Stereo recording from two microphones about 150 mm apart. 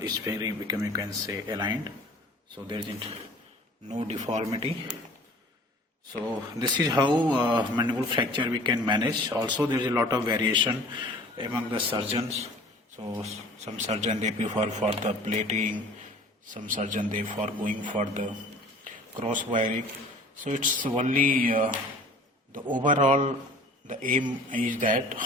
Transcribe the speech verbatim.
it's very become, you can say, aligned, so there isn't no deformity. So this is how uh, mandible fracture we can manage. Also there is a lot of variation among the surgeons. So some surgeon they prefer for the plating, some surgeon they for going for the cross wiring. So it's only uh, the overall the aim is that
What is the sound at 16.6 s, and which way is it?
Speech, 60° right (ahead or behind).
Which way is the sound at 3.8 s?
45° right (ahead or behind).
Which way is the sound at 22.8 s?
55° right (ahead or behind).